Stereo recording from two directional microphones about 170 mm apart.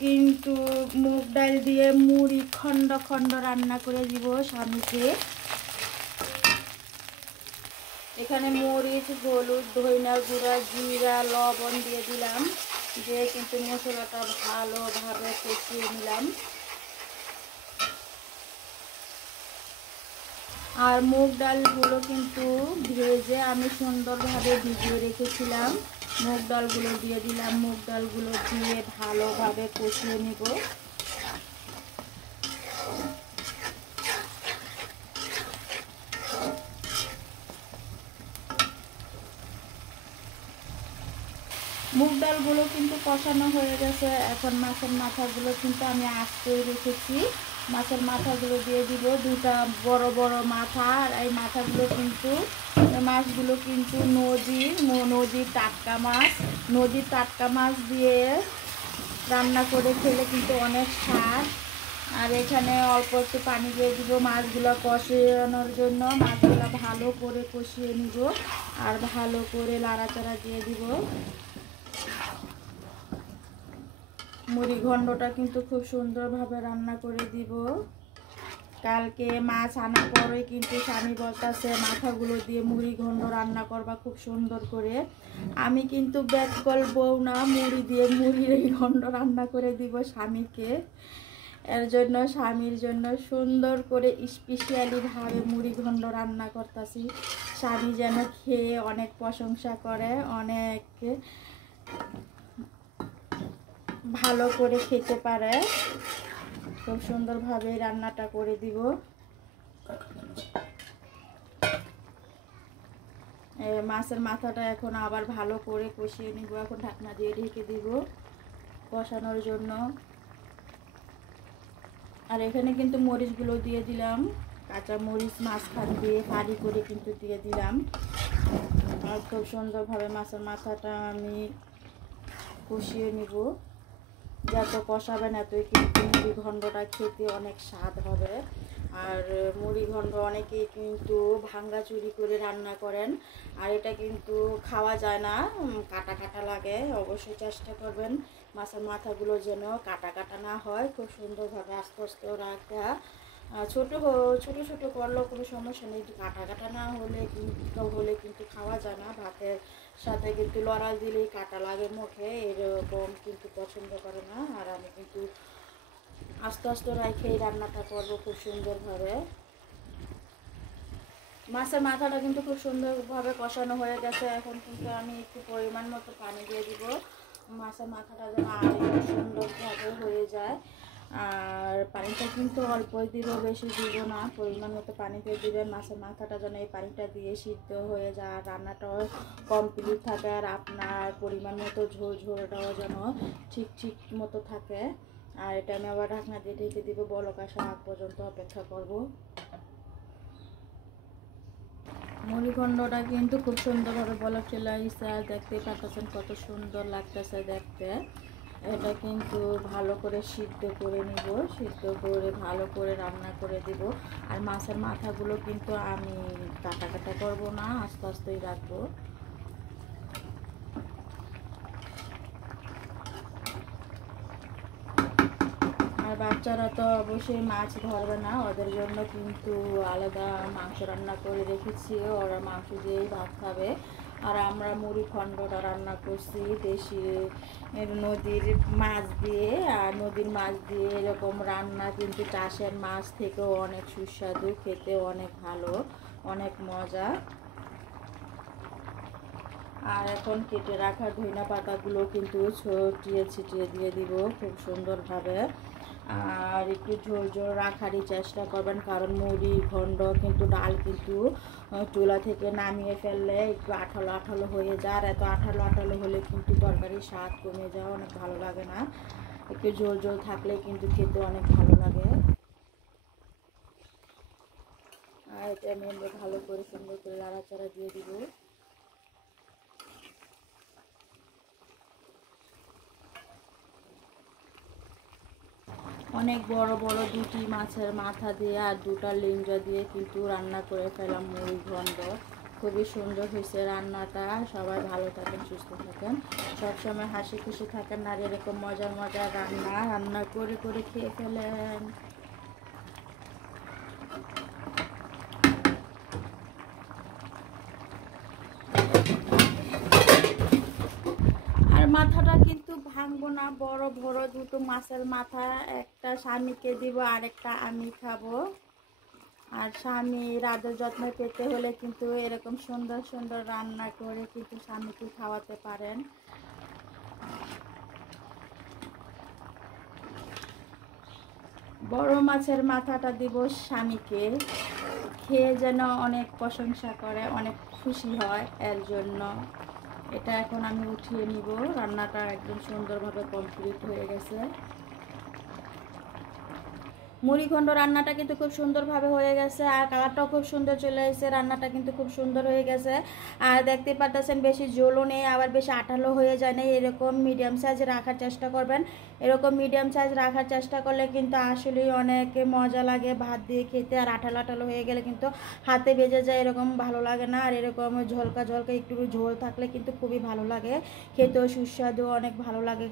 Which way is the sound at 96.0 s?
25° left (ahead or behind).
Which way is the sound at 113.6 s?
25° left (ahead or behind).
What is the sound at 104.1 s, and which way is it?
A woman's voice, 20° left (ahead or behind).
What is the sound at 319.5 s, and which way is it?
Speech, 25° left (ahead or behind).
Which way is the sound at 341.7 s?
20° left (ahead or behind).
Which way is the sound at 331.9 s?
25° left (ahead or behind).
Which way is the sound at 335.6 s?
20° left (ahead or behind).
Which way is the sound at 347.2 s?
30° left (ahead or behind).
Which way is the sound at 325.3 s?
25° left (ahead or behind).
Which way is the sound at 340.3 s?
20° left (ahead or behind).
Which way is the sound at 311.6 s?
35° left (ahead or behind).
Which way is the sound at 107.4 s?
20° left (ahead or behind).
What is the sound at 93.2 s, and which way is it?
A woman's voice, 25° left (ahead or behind).